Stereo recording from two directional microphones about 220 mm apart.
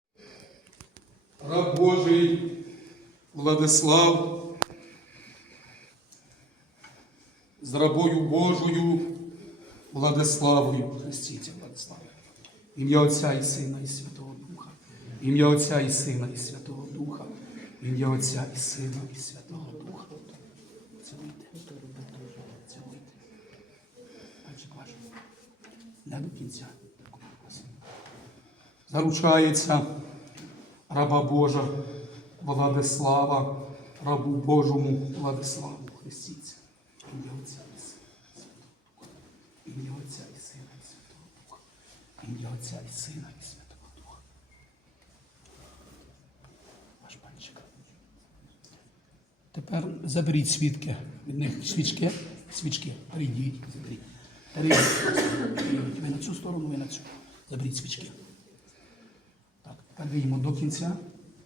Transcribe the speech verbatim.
Раб Божий Владислав з рабою Божою Владиславою. Хрестіться, Владислав. Ім'я Отця і Сина і Святого Духа. Ім'я Отця і Сина і Святого Духа. Ім'я Отця і Сина і Святого Духа. Цілуйте. Цілуйте. Пальчик ваш. Не до кінця. Заручається раба Божа Владислава, рабу Божому Владиславу. Хрестіться. Ім'я Отця і Сина і Святого Духа. Ім'я Отця і Сина і Святого Духа. Ім'я Отця і Сина і Святого Духа. Ваш пальчик. Тепер заберіть свічки. Від них свічки. Свічки. Прийдіть. Заберіть. Прийдіть. Ви на цю сторону, ви на цю. Заберіть свічки. Так, тепер ви йому до кінця.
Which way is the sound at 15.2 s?
10° left (ahead or behind).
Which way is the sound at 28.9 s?
15° left (ahead or behind).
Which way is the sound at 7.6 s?
20° left (ahead or behind).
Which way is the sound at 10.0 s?
15° left (ahead or behind).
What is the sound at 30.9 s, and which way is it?
A man's voice, 15° left (ahead or behind).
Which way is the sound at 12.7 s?
15° left (ahead or behind).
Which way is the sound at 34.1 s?
15° left (ahead or behind).